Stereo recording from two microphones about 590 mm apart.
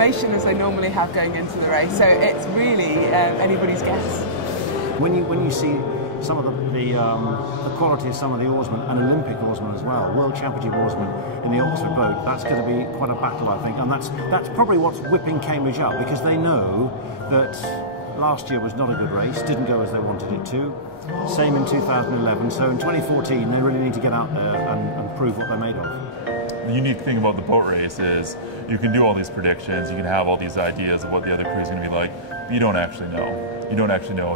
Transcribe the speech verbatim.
As I normally have going into the race, so it's really um, anybody's guess. When you when you see some of the the, um, the quality of some of the oarsmen, and Olympic oarsmen as well, World Championship oarsmen in the Oxford boat, that's going to be quite a battle, I think, and that's that's probably what's whipping Cambridge up, because they know that last year was not a good race, didn't go as they wanted it to. Same in two thousand eleven, so in twenty fourteen they really need to get out there and, and prove what they're made of. The unique thing about the boat race is you can do all these predictions, you can have all these ideas of what the other crew is going to be like, but you don't actually know. You don't actually know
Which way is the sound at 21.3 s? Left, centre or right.
Right.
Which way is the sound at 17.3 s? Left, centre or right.
Right.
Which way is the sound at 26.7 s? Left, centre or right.
Right.